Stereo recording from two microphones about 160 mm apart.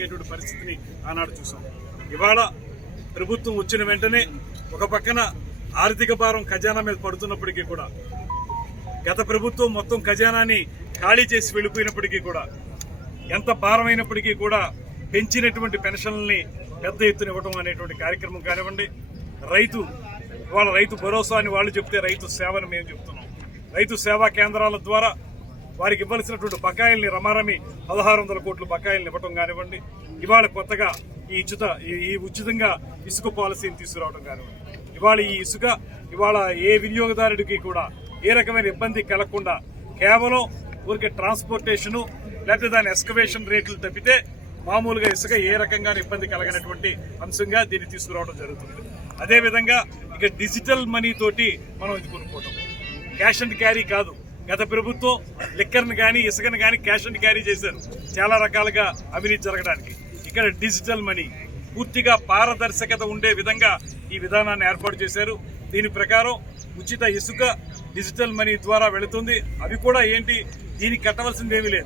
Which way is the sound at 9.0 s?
20° left (ahead or behind).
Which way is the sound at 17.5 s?
Centre (ahead or behind).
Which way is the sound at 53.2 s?
Centre (ahead or behind).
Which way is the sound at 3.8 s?
25° left (ahead or behind).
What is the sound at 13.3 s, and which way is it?
A man's voice, 10° right (ahead or behind).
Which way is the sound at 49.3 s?
5° right (ahead or behind).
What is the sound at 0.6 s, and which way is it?
A man's voice, 20° left (ahead or behind).